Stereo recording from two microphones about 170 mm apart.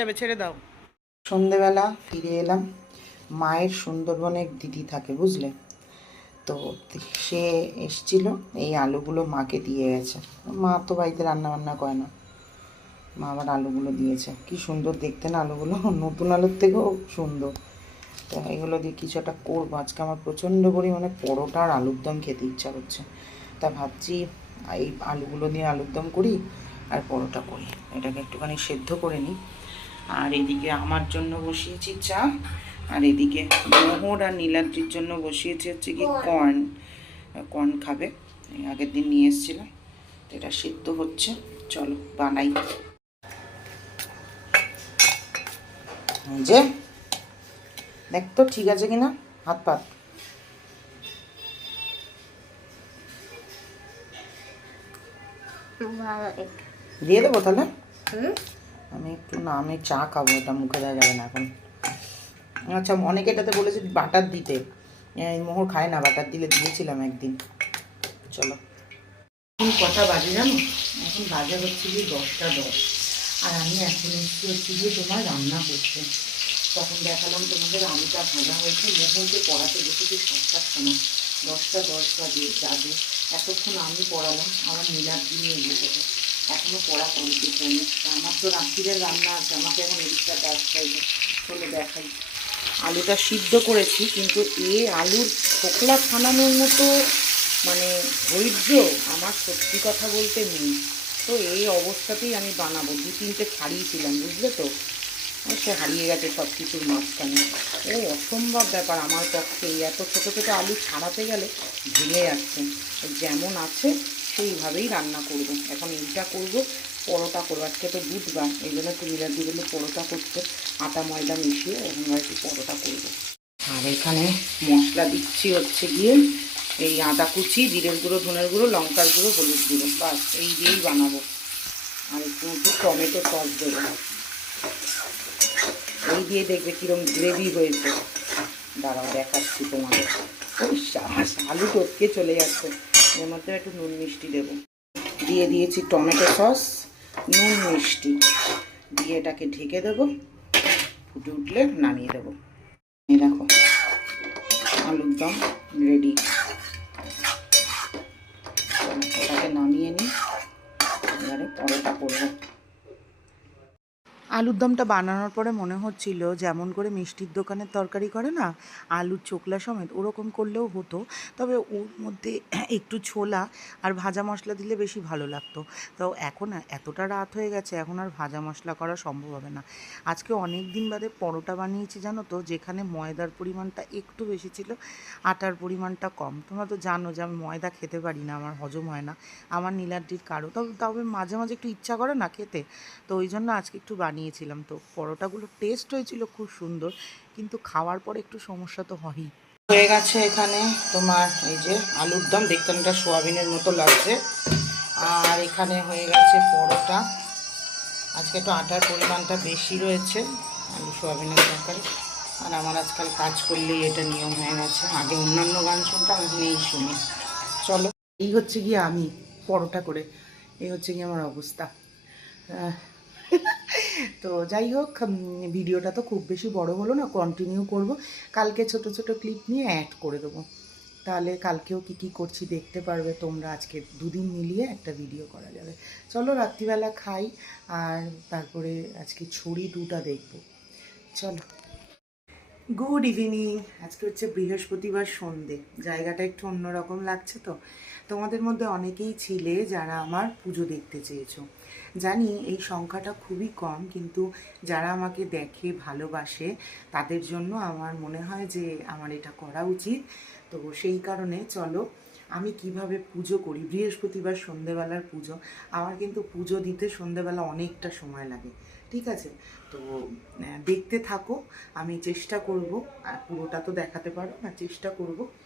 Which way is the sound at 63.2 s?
25° left (ahead or behind).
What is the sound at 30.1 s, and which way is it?
Speech, centre (ahead or behind).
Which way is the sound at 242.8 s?
10° right (ahead or behind).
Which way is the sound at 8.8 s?
10° left (ahead or behind).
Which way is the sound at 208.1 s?
5° right (ahead or behind).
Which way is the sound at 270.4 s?
15° right (ahead or behind).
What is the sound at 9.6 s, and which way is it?
Speech, 10° right (ahead or behind).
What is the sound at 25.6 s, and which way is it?
A man's voice, 10° left (ahead or behind).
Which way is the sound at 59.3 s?
10° left (ahead or behind).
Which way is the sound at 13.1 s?
5° left (ahead or behind).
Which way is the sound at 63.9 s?
10° left (ahead or behind).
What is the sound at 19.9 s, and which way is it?
Speech, 5° left (ahead or behind).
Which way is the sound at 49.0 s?
15° left (ahead or behind).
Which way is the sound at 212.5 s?
Centre (ahead or behind).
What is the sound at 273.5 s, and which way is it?
Speech, 10° right (ahead or behind).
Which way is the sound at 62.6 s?
10° left (ahead or behind).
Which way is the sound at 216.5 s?
30° right (ahead or behind).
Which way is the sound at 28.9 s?
20° left (ahead or behind).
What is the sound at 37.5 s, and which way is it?
Speech, centre (ahead or behind).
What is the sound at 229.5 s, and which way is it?
Speech, 15° right (ahead or behind).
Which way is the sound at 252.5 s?
10° right (ahead or behind).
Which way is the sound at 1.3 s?
15° left (ahead or behind).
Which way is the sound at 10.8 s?
10° left (ahead or behind).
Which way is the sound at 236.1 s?
20° right (ahead or behind).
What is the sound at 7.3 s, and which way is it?
Speech, 40° left (ahead or behind).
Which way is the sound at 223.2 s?
15° right (ahead or behind).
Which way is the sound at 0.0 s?
10° right (ahead or behind).